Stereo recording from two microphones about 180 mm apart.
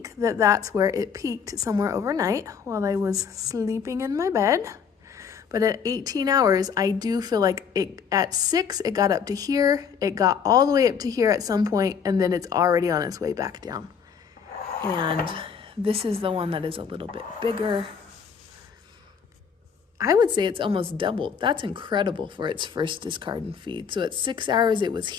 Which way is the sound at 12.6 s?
20° right (ahead or behind).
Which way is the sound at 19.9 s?
20° right (ahead or behind).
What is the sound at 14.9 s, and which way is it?
A woman's voice, 25° right (ahead or behind).